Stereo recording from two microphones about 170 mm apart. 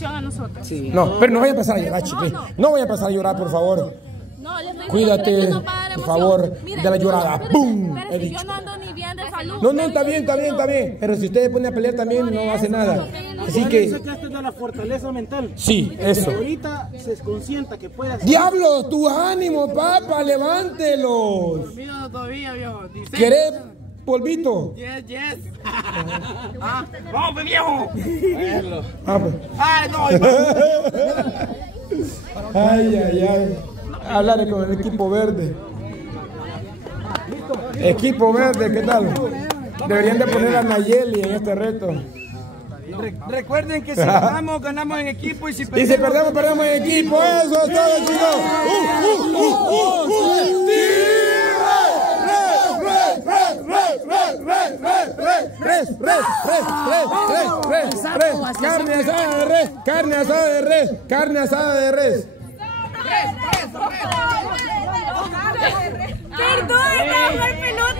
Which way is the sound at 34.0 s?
5° right (ahead or behind).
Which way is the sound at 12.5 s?
35° right (ahead or behind).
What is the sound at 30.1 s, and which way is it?
Speech, 40° right (ahead or behind).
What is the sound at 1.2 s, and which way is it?
Speech, 15° right (ahead or behind).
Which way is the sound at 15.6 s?
30° right (ahead or behind).